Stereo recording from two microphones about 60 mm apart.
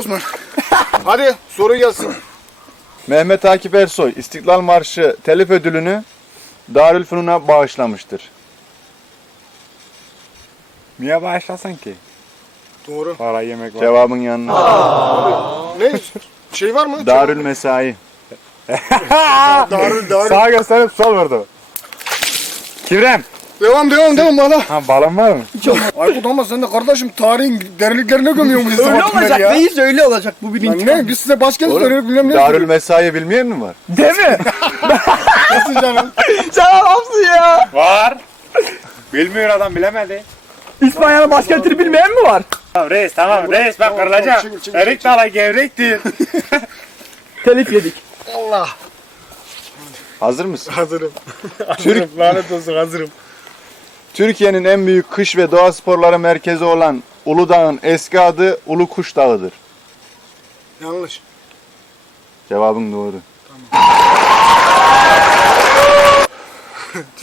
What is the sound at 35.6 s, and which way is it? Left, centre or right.
Speech, centre.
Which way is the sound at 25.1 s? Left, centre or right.
Right.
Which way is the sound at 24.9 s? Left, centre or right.
Right.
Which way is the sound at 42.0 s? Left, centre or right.
Centre.